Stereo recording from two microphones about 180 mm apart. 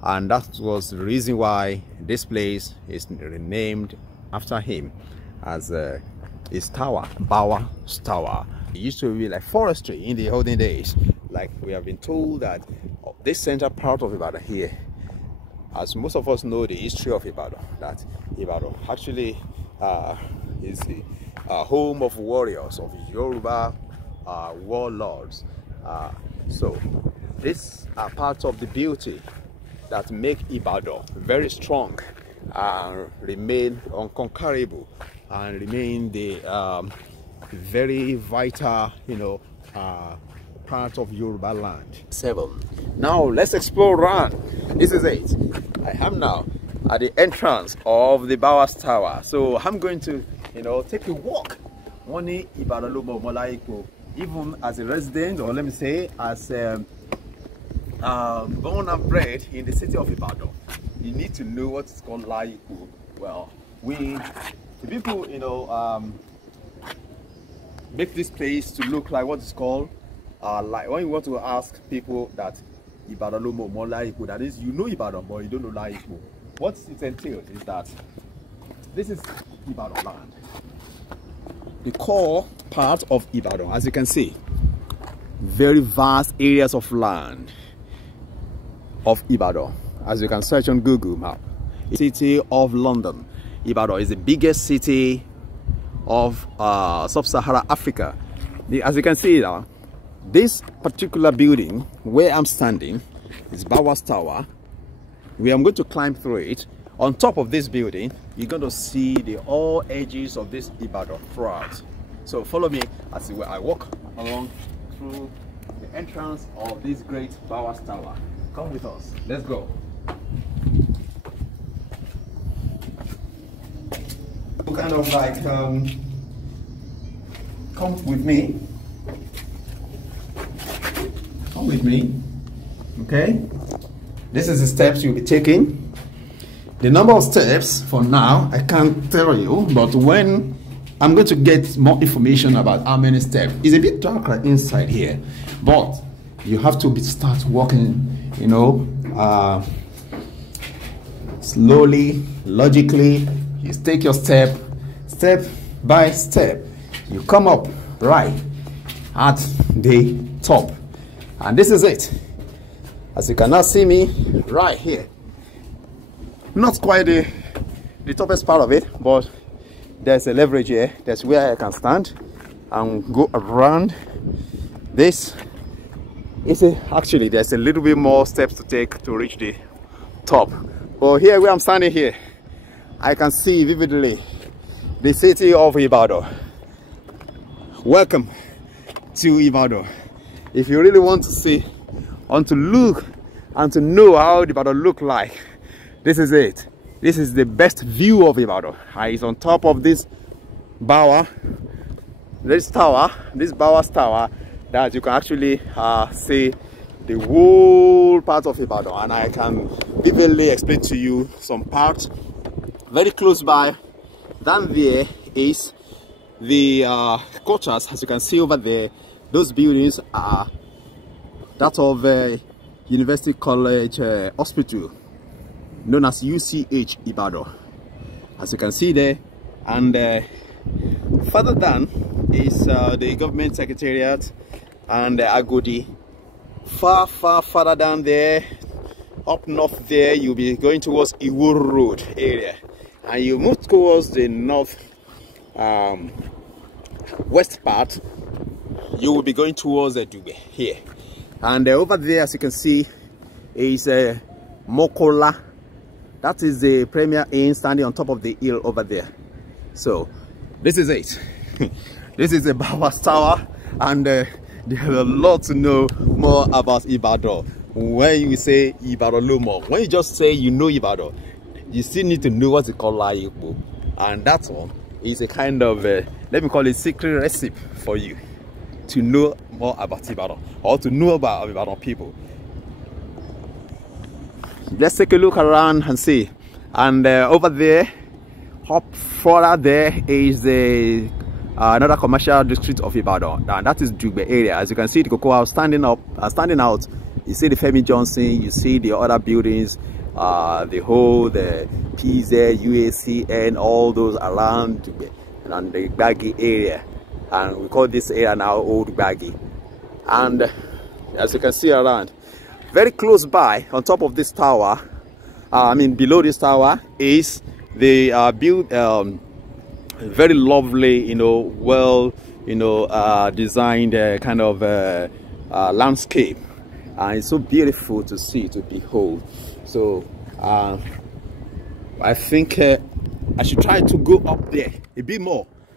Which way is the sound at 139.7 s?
50° right (ahead or behind).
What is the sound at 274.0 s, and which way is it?
Speech, 50° left (ahead or behind).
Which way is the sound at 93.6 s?
Centre (ahead or behind).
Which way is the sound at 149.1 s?
40° left (ahead or behind).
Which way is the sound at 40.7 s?
40° left (ahead or behind).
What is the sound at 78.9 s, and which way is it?
Speech, 20° left (ahead or behind).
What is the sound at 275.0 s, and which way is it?
Speech, 25° left (ahead or behind).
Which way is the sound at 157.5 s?
25° left (ahead or behind).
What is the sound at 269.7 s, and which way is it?
Speech, 50° left (ahead or behind).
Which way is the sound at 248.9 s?
35° left (ahead or behind).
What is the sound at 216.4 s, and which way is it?
Speech, 35° left (ahead or behind).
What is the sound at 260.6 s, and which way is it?
Speech, 55° left (ahead or behind).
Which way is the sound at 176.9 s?
35° right (ahead or behind).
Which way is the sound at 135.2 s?
Centre (ahead or behind).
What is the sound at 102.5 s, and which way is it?
Speech, 60° left (ahead or behind).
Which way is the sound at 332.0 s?
50° right (ahead or behind).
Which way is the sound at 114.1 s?
10° left (ahead or behind).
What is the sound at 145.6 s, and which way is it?
Speech, 45° right (ahead or behind).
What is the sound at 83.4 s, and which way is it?
Speech, 75° left (ahead or behind).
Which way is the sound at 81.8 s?
35° left (ahead or behind).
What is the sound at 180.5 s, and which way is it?
Speech, 20° left (ahead or behind).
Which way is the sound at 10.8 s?
40° left (ahead or behind).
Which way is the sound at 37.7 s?
50° left (ahead or behind).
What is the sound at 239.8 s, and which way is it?
Speech, 45° left (ahead or behind).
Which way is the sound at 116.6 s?
Centre (ahead or behind).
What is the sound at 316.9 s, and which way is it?
Speech, 5° right (ahead or behind).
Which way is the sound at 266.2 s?
25° left (ahead or behind).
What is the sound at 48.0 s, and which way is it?
Speech, 5° left (ahead or behind).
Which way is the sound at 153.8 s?
Centre (ahead or behind).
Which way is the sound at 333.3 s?
35° right (ahead or behind).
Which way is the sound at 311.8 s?
25° right (ahead or behind).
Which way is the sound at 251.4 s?
25° left (ahead or behind).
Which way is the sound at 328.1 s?
30° right (ahead or behind).